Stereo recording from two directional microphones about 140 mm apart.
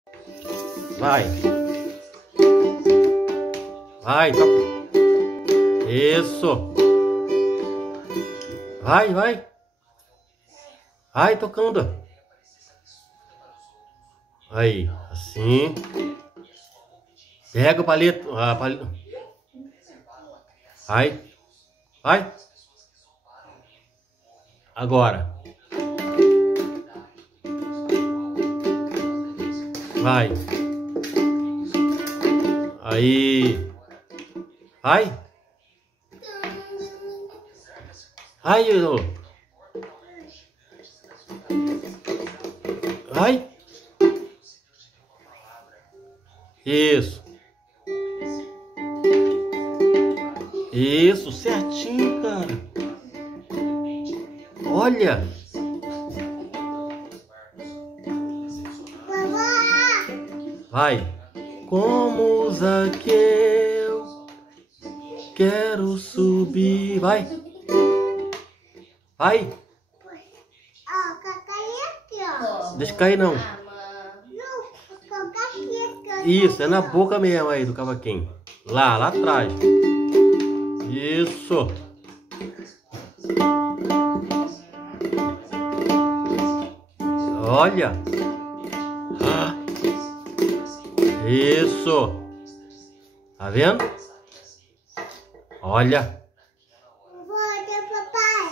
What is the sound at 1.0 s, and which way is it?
A man's voice, 5° right (ahead or behind).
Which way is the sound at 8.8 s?
5° left (ahead or behind).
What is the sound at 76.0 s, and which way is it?
A child's voice, 10° left (ahead or behind).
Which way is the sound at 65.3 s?
10° left (ahead or behind).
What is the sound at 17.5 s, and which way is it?
A man's voice, centre (ahead or behind).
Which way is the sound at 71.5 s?
20° left (ahead or behind).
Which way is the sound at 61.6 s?
10° left (ahead or behind).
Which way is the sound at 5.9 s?
5° left (ahead or behind).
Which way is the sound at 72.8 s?
10° left (ahead or behind).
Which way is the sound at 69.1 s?
5° left (ahead or behind).